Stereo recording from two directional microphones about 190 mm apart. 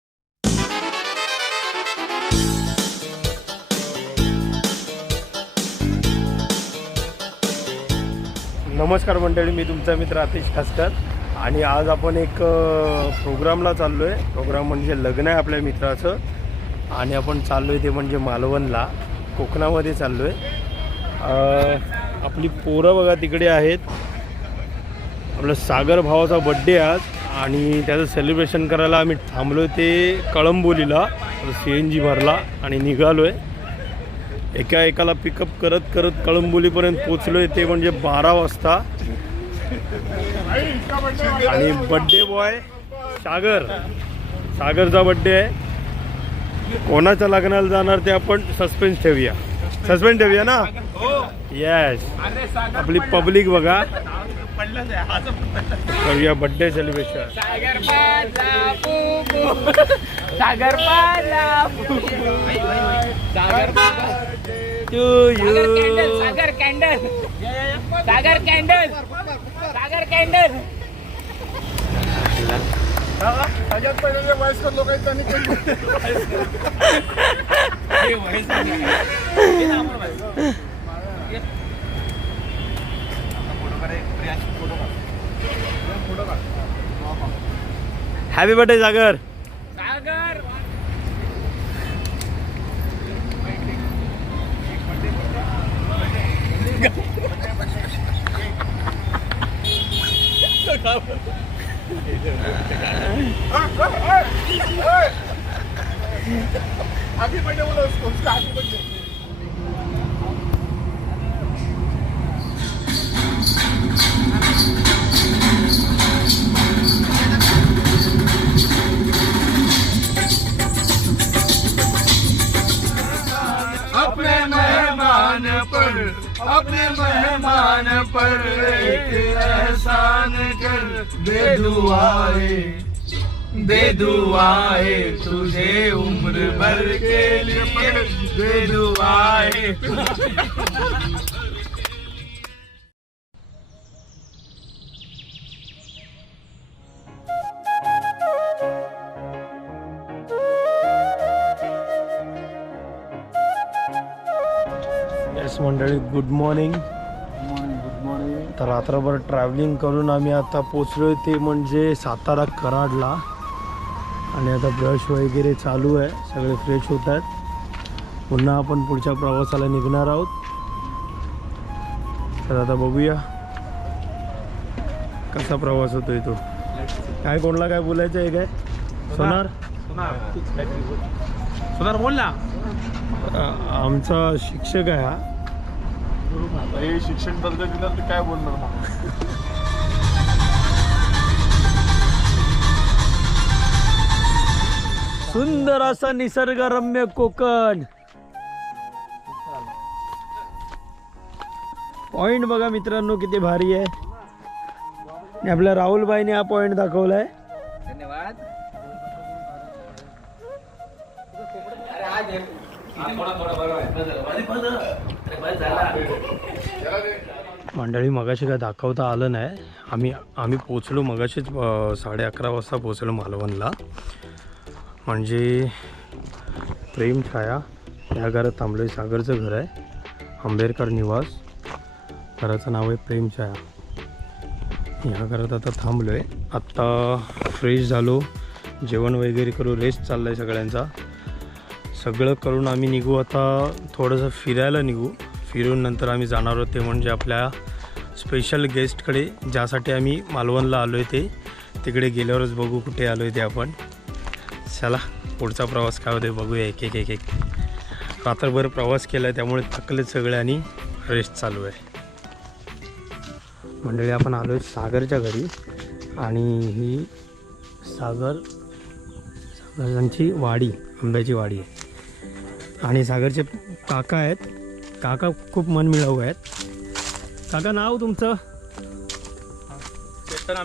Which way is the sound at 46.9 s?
15° right (ahead or behind).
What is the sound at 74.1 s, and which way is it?
Speech, 15° left (ahead or behind).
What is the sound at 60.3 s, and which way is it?
Speech, 10° right (ahead or behind).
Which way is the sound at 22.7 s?
30° right (ahead or behind).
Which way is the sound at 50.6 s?
30° right (ahead or behind).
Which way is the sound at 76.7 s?
5° left (ahead or behind).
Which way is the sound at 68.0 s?
55° right (ahead or behind).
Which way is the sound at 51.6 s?
5° right (ahead or behind).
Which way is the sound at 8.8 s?
5° left (ahead or behind).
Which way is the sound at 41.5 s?
15° right (ahead or behind).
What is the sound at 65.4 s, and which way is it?
A woman's voice, 55° right (ahead or behind).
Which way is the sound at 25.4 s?
Centre (ahead or behind).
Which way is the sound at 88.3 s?
5° right (ahead or behind).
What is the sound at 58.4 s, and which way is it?
Speech, 60° right (ahead or behind).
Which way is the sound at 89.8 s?
65° right (ahead or behind).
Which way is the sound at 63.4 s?
65° right (ahead or behind).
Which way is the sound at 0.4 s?
Centre (ahead or behind).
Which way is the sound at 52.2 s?
25° right (ahead or behind).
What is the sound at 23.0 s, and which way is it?
Speech, 10° right (ahead or behind).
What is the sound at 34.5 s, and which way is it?
Speech, 20° right (ahead or behind).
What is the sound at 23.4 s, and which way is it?
Speech, 5° right (ahead or behind).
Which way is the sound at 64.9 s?
5° right (ahead or behind).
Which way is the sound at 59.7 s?
30° right (ahead or behind).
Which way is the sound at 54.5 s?
Centre (ahead or behind).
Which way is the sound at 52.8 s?
15° right (ahead or behind).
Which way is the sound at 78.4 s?
5° right (ahead or behind).